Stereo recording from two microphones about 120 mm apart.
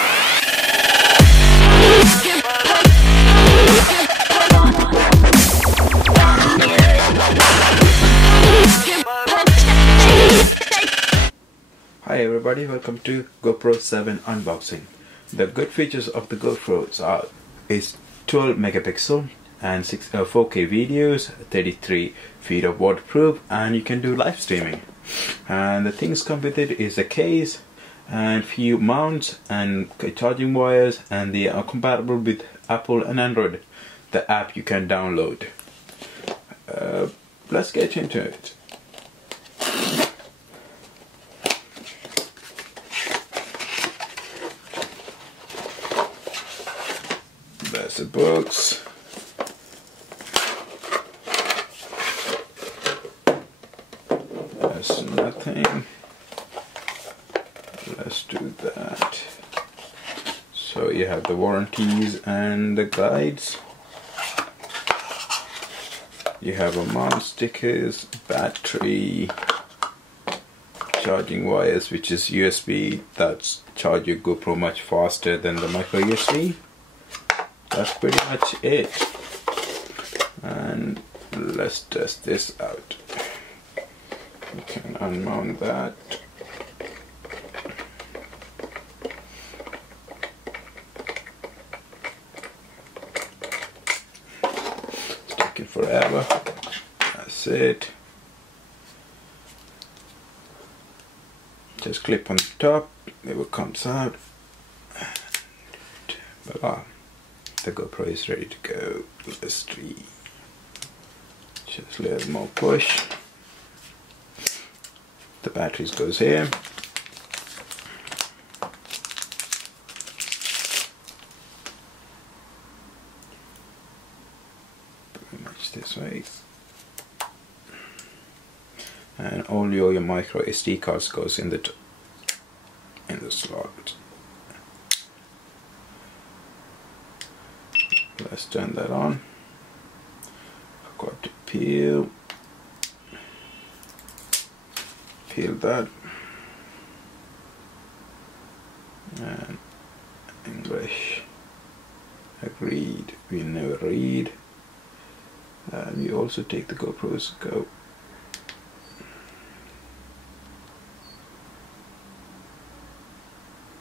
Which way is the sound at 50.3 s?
Centre (ahead or behind).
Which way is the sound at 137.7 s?
5° left (ahead or behind).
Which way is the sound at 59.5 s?
Centre (ahead or behind).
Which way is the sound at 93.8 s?
Centre (ahead or behind).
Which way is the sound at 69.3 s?
5° left (ahead or behind).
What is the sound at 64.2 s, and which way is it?
Dog, 5° left (ahead or behind).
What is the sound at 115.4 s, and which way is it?
Speech, 15° left (ahead or behind).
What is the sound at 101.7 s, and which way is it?
Speech, 15° left (ahead or behind).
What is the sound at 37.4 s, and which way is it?
Speech, 15° left (ahead or behind).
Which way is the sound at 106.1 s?
15° left (ahead or behind).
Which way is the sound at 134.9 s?
5° left (ahead or behind).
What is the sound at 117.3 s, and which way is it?
Crumpling, centre (ahead or behind).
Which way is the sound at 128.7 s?
15° left (ahead or behind).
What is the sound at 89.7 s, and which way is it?
Tick-tock, centre (ahead or behind).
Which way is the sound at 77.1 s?
Centre (ahead or behind).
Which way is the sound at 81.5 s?
15° left (ahead or behind).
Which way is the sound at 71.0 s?
15° left (ahead or behind).